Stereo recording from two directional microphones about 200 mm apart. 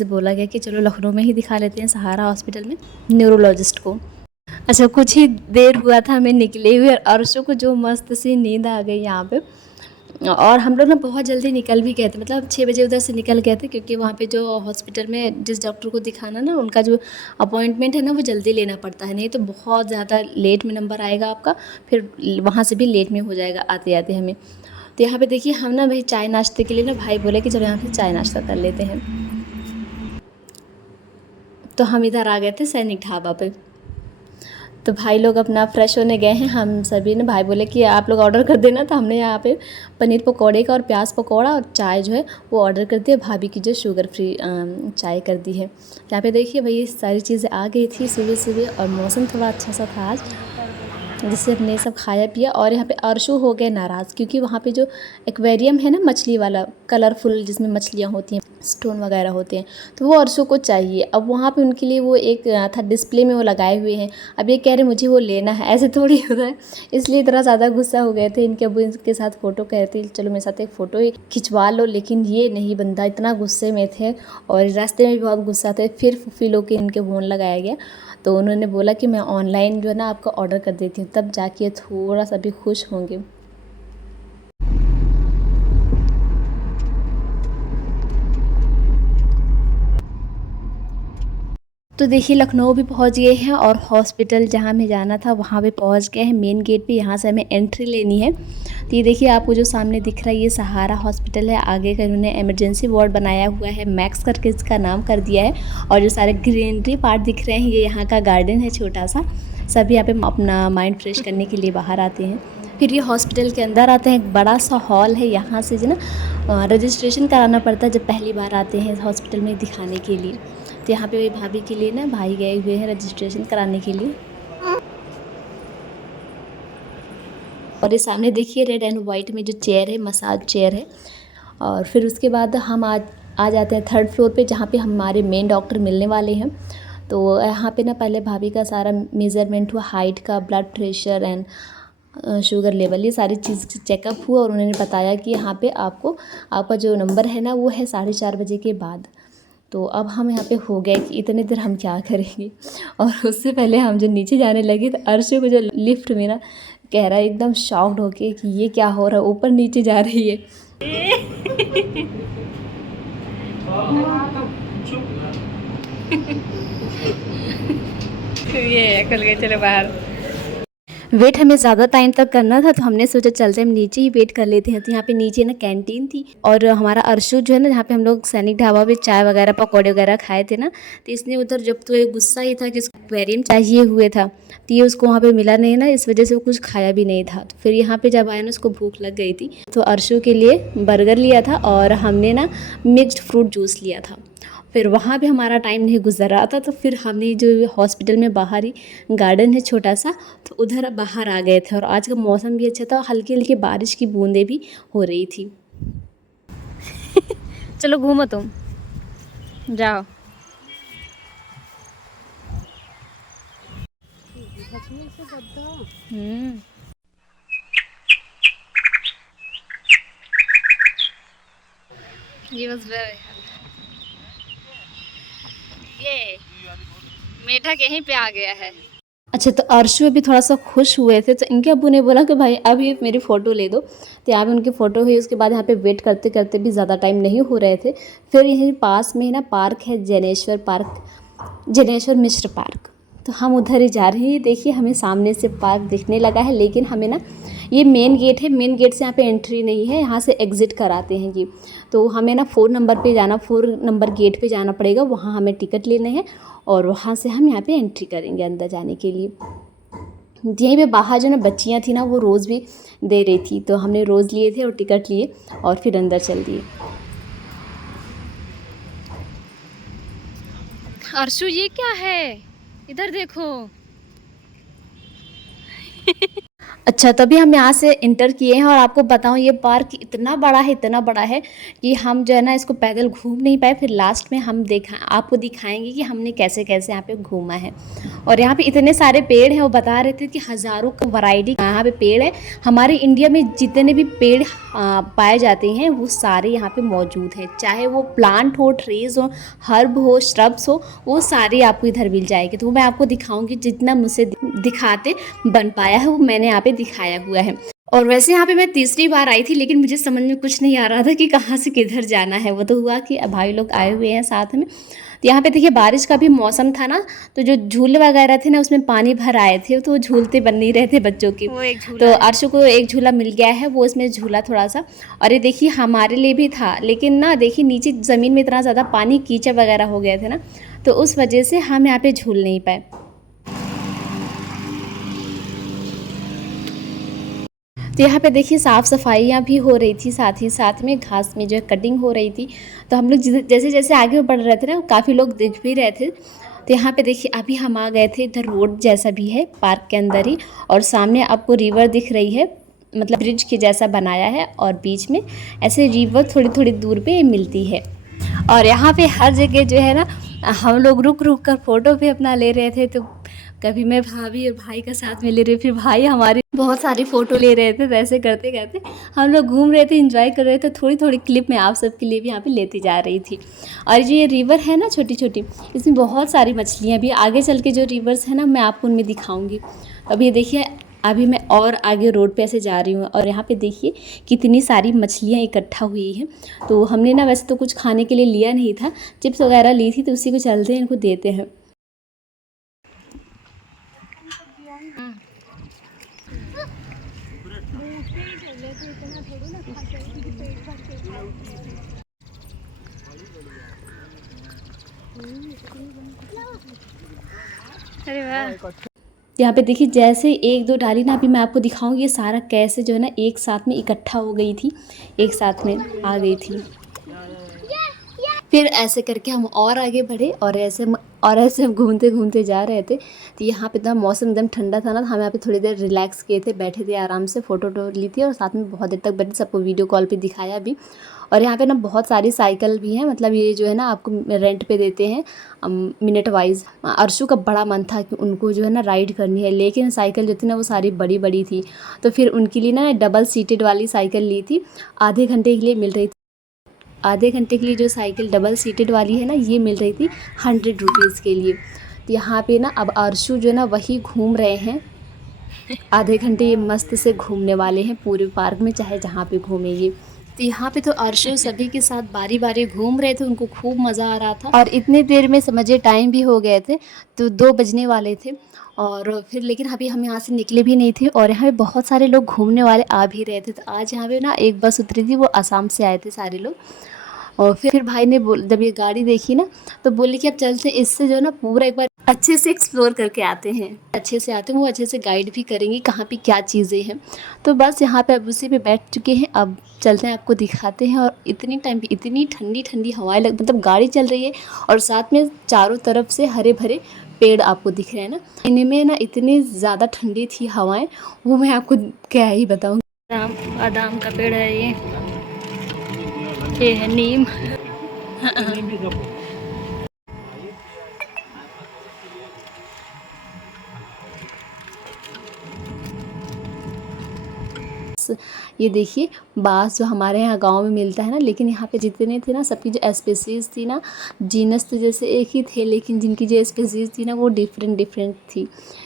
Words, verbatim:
बोला गया कि चलो लखनऊ में ही दिखा लेते हैं, सहारा हॉस्पिटल में न्यूरोलॉजिस्ट को। अच्छा, कुछ ही देर हुआ था हमें निकले हुए और अर्शों को जो मस्त सी नींद आ गई यहाँ पे। और हम लोग ना बहुत जल्दी निकल भी गए थे, मतलब छः बजे उधर से निकल गए थे, क्योंकि वहाँ पे जो हॉस्पिटल में जिस डॉक्टर को दिखाना ना, उनका जो अपॉइंटमेंट है ना वो जल्दी लेना पड़ता है, नहीं तो बहुत ज़्यादा लेट में नंबर आएगा आपका, फिर वहाँ से भी लेट में हो जाएगा आते आते हमें। तो यहाँ पे देखिए हम ना भाई चाय नाश्ते के लिए ना भाई बोले कि चलो यहाँ पे चाय नाश्ता कर लेते हैं, तो हम इधर आ गए थे सैनिक ढाबा पे। तो भाई लोग अपना फ्रेश होने गए हैं, हम सभी ने, भाई बोले कि आप लोग ऑर्डर कर देना, तो हमने यहाँ पे पनीर पकौड़े का और प्याज पकौड़ा और चाय जो है वो ऑर्डर कर दिया, भाभी की जो शुगर फ्री चाय कर दी है। यहाँ पे देखिए भाई सारी चीज़ें आ गई थी सुबह सुबह, और मौसम थोड़ा अच्छा सा था आज, जिससे हमने सब खाया पिया। और यहाँ पे अर्शु हो गए नाराज़, क्योंकि वहाँ पे जो एक्वेरियम है ना मछली वाला कलरफुल, जिसमें मछलियाँ होती हैं, स्टोन वगैरह होते हैं, तो वो अर्शु को चाहिए। अब वहाँ पे उनके लिए वो एक था डिस्प्ले में वो लगाए हुए हैं, अब ये कह रहे मुझे वो लेना है, ऐसे थोड़ी होता है, इसलिए इतना ज़्यादा गुस्सा हो गए थे। इनके अब्बू इनके साथ फ़ोटो कहते चलो मेरे साथ एक फ़ोटो ही खिंचवा लो, लेकिन ये नहीं बंदा इतना गुस्से में थे और रास्ते में भी बहुत गुस्सा थे। फिर फूफी लोग के इनके फ़ोन लगाया गया, तो उन्होंने बोला कि मैं ऑनलाइन जो है ना आपका ऑर्डर कर देती हूँ, तब जाके थोड़ा सा भी खुश होंगे। तो देखिए लखनऊ भी पहुंच गए हैं और हॉस्पिटल जहां हमें जाना था वहां पे पहुंच गए हैं। मेन गेट पे यहां से हमें एंट्री लेनी है। तो ये देखिए आपको जो सामने दिख रहा है ये सहारा हॉस्पिटल है। आगे का इन्होंने इमरजेंसी वार्ड बनाया हुआ है, मैक्स करके इसका नाम कर दिया है। और जो सारे ग्रीनरी पार्ट दिख रहे हैं ये यहाँ का गार्डन है छोटा सा। सभी यहाँ पे अपना माइंड फ्रेश करने के लिए बाहर आते हैं। फिर ये हॉस्पिटल के अंदर आते हैं, एक बड़ा सा हॉल है, यहाँ से जो ना रजिस्ट्रेशन कराना पड़ता है जब पहली बार आते हैं हॉस्पिटल में दिखाने के लिए। तो यहाँ पे भाभी के लिए ना भाई गए हुए हैं रजिस्ट्रेशन कराने के लिए। और ये सामने देखिए रेड एंड वाइट में जो चेयर है मसाज चेयर है। और फिर उसके बाद हम आज आ जाते हैं थर्ड फ्लोर पे, जहाँ पे हमारे मेन डॉक्टर मिलने वाले हैं। तो यहाँ पे ना पहले भाभी का सारा मेज़रमेंट हुआ, हाइट का, blood pressure and sugar level, ये सारी चीज़ चेकअप हुआ। और उन्होंने बताया कि यहाँ पे आपको आपका जो नंबर है ना वो है साढ़े चार बजे के बाद। तो अब हम यहाँ पे हो गए कि इतनी देर हम क्या करेंगे। और उससे पहले हम जो नीचे जाने लगे तो अर्शु को जो लिफ्ट में ना कह रहा है एकदम शॉक्ड होके कि ये क्या हो रहा है, ऊपर नीचे जा रही है। ये खुल गए, चलो बाहर। वेट हमें ज़्यादा टाइम तक करना था तो हमने सोचा चलते हम नीचे ही वेट कर लेते हैं। तो यहाँ पे नीचे ना कैंटीन थी और हमारा अर्शु जो है ना, जहाँ पे हम लोग सैनिक ढाबा पे चाय वगैरह पकौड़े वगैरह खाए थे ना, तो इसने उधर जब तो गुस्सा ही था कि इसको एक्वेरियम चाहिए हुए था, तो ये उसको वहाँ पे मिला नहीं ना, इस वजह से वो कुछ खाया भी नहीं था। तो फिर यहाँ पे जब आया ना उसको भूख लग गई थी, तो अर्शु के लिए बर्गर लिया था और हमने ना मिक्स्ड फ्रूट जूस लिया था। फिर वहाँ भी हमारा टाइम नहीं गुजर रहा था, तो फिर हमने जो हॉस्पिटल में बाहर ही गार्डन है छोटा सा, तो उधर बाहर आ गए थे। और आज का मौसम भी अच्छा था, हल्की हल्की बारिश की बूंदें भी हो रही थी। चलो घूमो तुम, जाओ। हम्म ये बस ये मेढक यहीं पे आ गया है। अच्छा, तो अर्शु भी थोड़ा सा खुश हुए थे, तो इनके अब्बू ने बोला कि भाई अब ये मेरी फ़ोटो ले दो। तो यहाँ पे उनकी फ़ोटो हुई। उसके बाद यहाँ पे वेट करते करते भी ज़्यादा टाइम नहीं हो रहे थे। फिर यहीं पास में ना पार्क है, जैनेश्वर पार्क, जैनेश्वर मिश्र पार्क, तो हम उधर ही जा रहे हैं। देखिए हमें सामने से पार्क दिखने लगा है, लेकिन हमें ना ये मेन गेट है, मेन गेट से यहाँ पे एंट्री नहीं है, यहाँ से एग्ज़िट कराते हैं ये। तो हमें ना फोर नंबर पे जाना, फोर नंबर गेट पे जाना पड़ेगा, वहाँ हमें टिकट लेने हैं और वहाँ से हम यहाँ पे एंट्री करेंगे अंदर जाने के लिए। यहीं पे बाहर जो ना बच्चियाँ थी ना वो रोज़ भी दे रही थी, तो हमने रोज़ लिए थे और टिकट लिए और फिर अंदर चल दिए। अर्शु ये क्या है, इधर देखो। अच्छा, तभी हम यहाँ से इंटर किए हैं और आपको बताऊँ ये पार्क इतना बड़ा है इतना बड़ा है कि हम जो है ना इसको पैदल घूम नहीं पाए। फिर लास्ट में हम देखा आपको दिखाएंगे कि हमने कैसे कैसे यहाँ पे घूमा है। और यहाँ पे इतने सारे पेड़ हैं, वो बता रहे थे कि हज़ारों का वैरायटी यहाँ पे पेड़ है। हमारे इंडिया में जितने भी पेड़ पाए जाते हैं वो सारे यहाँ पे मौजूद हैं, चाहे वो प्लांट हो, ट्रीज़ हो, हर्ब हो, श्रब्स हो, वो सारे आपको इधर मिल जाएंगे। तो मैं आपको दिखाऊँगी, जितना मुझसे दिखाते बन पाया है वो मैंने यहाँ पे दिखाया हुआ है। और वैसे यहाँ पे मैं तीसरी बार आई थी, लेकिन मुझे समझ में कुछ नहीं आ रहा था कि कहाँ से किधर जाना है। वो तो हुआ कि भाई लोग आए हुए हैं साथ में। तो यहाँ पे देखिए बारिश का भी मौसम था ना, तो जो झूले वगैरह थे ना उसमें पानी भर आए थे, तो झूलते बन नहीं रहे थे बच्चों की। तो अर्शु को एक झूला मिल गया है, वो इसमें झूला थोड़ा सा। और ये देखिए हमारे लिए भी था, लेकिन ना देखिए नीचे ज़मीन में इतना ज़्यादा पानी, कीचड़ वगैरह हो गए थे ना, तो उस वजह से हम यहाँ पे झूल नहीं पाए। तो यहाँ पे देखिए साफ़ सफाइयाँ भी हो रही थी, साथ ही साथ में घास में जो है कटिंग हो रही थी। तो हम लोग जैसे जैसे आगे बढ़ रहे थे ना, काफ़ी लोग दिख भी रहे थे। तो यहाँ पे देखिए अभी हम आ गए थे, इधर रोड जैसा भी है पार्क के अंदर ही, और सामने आपको रिवर दिख रही है, मतलब ब्रिज के जैसा बनाया है, और बीच में ऐसे रिवर थोड़ी थोड़ी दूर पे मिलती है। और यहाँ पे हर जगह जो है ना हम लोग रुक रुक कर फ़ोटो भी अपना ले रहे थे। तो कभी मैं भाभी और भाई का साथ में ले रही, फिर भाई हमारी बहुत सारी फ़ोटो ले रहे थे। तो ऐसे करते करते हम लोग घूम रहे थे, एंजॉय कर रहे थे। थोड़ी थोड़ी क्लिप मैं आप सबके लिए भी यहाँ पे लेती जा रही थी। और जो ये रिवर है ना छोटी छोटी, इसमें बहुत सारी मछलियाँ भी, आगे चल के जो रिवर्स है ना मैं आपको उनमें दिखाऊँगी। अब ये देखिए अभी मैं और आगे रोड पे ऐसे जा रही हूँ, और यहाँ पे देखिए कितनी सारी मछलियाँ इकट्ठा हुई हैं। तो हमने ना वैसे तो कुछ खाने के लिए लिया नहीं था, चिप्स वगैरह ली थी, तो उसी को चलते हैं इनको देते हैं। अरे वाह, यहाँ पे देखिए जैसे एक दो डाली ना, अभी मैं आपको दिखाऊंगी ये सारा कैसे जो है ना एक साथ में इकट्ठा हो गई थी, एक साथ में आ गई थी। फिर ऐसे करके हम और आगे बढ़े, और ऐसे और ऐसे हम घूमते घूमते जा रहे थे। तो यहाँ पे इतना मौसम एकदम ठंडा था ना, हम यहाँ पे थोड़ी देर रिलैक्स किए थे, बैठे थे आराम से, फ़ोटो वोटो ली थी, और साथ में बहुत देर तक बैठे, सबको वीडियो कॉल पे दिखाया भी। और यहाँ पे ना बहुत सारी साइकिल भी हैं, मतलब ये जो है ना आपको रेंट पे देते हैं मिनट वाइज। अर्शु का बड़ा मन था कि उनको जो है ना राइड करनी है, लेकिन साइकिल जो थी ना वो सारी बड़ी बड़ी थी, तो फिर उनके लिए ना डबल सीटेड वाली साइकिल ली थी, आधे घंटे के लिए मिल रही थी। आधे घंटे के लिए जो साइकिल डबल सीटेड वाली है ना ये मिल रही थी हंड्रेड रुपीज़ के लिए। तो यहाँ पे ना अब अर्शु जो है ना वही घूम रहे हैं, आधे घंटे ये मस्त से घूमने वाले हैं पूरे पार्क में, चाहे जहाँ पे घूमेंगे। तो यहाँ पे तो अर्शु सभी के साथ बारी बारी घूम रहे थे, उनको खूब मज़ा आ रहा था। और इतने देर में समझिए टाइम भी हो गए थे, तो दो बजने वाले थे। और फिर लेकिन अभी हम यहाँ से निकले भी नहीं थे, और यहाँ पे बहुत सारे लोग घूमने वाले आ भी रहे थे। तो आज यहाँ पे ना एक बस उतरी थी, वो आसाम से आए थे सारे लोग। और फिर फिर भाई ने बोल जब ये गाड़ी देखी ना, तो बोले कि अब चलते इससे जो है ना पूरा एक बार अच्छे से एक्सप्लोर करके आते हैं, अच्छे से आते हैं, वो अच्छे से गाइड भी करेंगे कहाँ पे क्या चीज़ें हैं। तो बस यहाँ पे अब उसी पे बैठ चुके हैं, अब चलते हैं, आपको दिखाते हैं। और इतनी टाइम पे इतनी ठंडी ठंडी हवाएं लग, मतलब गाड़ी चल रही है, और साथ में चारों तरफ से हरे भरे पेड़ आपको दिख रहे हैं ना, इनमें ना इतनी ज़्यादा ठंडी थी हवाएं, वो मैं आपको क्या ही बताऊँ। आदाम का पेड़ है ये, ये है नीम। ये देखिए बांस जो हमारे यहाँ गांव में मिलता है ना, लेकिन यहाँ पे जितने थे ना सबकी जो स्पीसीज़ थी ना, जीनस तो जैसे एक ही थे, लेकिन जिनकी जो स्पीसीज़ थी ना वो डिफरेंट डिफरेंट थी।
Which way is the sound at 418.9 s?
40° right (ahead or behind).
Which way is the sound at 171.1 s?
45° right (ahead or behind).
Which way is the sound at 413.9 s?
30° right (ahead or behind).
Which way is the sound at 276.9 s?
45° right (ahead or behind).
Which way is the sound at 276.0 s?
10° left (ahead or behind).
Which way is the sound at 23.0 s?
35° right (ahead or behind).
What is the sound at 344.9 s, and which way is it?
A woman's voice, 30° right (ahead or behind).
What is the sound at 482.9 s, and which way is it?
A woman's voice, centre (ahead or behind).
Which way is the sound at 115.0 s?
35° right (ahead or behind).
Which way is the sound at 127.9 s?
30° right (ahead or behind).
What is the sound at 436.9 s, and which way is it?
A woman's voice, 25° right (ahead or behind).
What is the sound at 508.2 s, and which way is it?
Speech, 25° left (ahead or behind).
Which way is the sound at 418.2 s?
40° right (ahead or behind).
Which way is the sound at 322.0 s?
40° right (ahead or behind).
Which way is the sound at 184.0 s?
40° right (ahead or behind).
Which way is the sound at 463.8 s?
35° right (ahead or behind).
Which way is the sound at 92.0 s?
40° right (ahead or behind).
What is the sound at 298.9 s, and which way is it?
A woman's voice, 35° right (ahead or behind).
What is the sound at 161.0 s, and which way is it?
Laughter, 5° left (ahead or behind).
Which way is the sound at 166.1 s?
5° left (ahead or behind).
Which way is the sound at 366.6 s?
Centre (ahead or behind).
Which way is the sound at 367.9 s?
45° right (ahead or behind).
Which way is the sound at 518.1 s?
30° right (ahead or behind).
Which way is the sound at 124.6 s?
25° right (ahead or behind).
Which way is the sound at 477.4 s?
35° right (ahead or behind).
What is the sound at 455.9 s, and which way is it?
A woman's voice, 25° right (ahead or behind).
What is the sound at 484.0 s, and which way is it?
A woman's voice, 40° right (ahead or behind).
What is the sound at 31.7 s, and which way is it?
A woman's voice, 35° right (ahead or behind).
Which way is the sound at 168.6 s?
15° left (ahead or behind).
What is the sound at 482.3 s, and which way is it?
A woman's voice, centre (ahead or behind).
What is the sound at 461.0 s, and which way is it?
A woman's voice, 35° right (ahead or behind).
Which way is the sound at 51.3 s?
25° right (ahead or behind).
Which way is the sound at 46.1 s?
30° right (ahead or behind).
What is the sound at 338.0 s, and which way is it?
Speech, 40° right (ahead or behind).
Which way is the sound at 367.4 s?
50° right (ahead or behind).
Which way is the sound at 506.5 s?
10° left (ahead or behind).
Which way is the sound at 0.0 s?
40° right (ahead or behind).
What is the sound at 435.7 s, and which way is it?
A woman's voice, 15° right (ahead or behind).